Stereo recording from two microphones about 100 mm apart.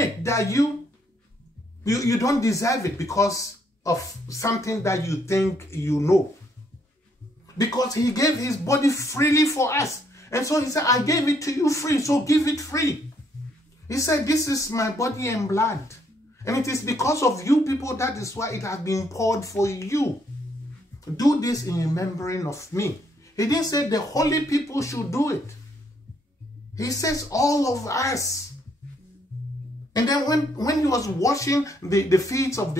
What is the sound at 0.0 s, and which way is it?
Speech, 30° left (ahead or behind).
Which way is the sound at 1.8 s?
35° left (ahead or behind).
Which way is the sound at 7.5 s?
40° left (ahead or behind).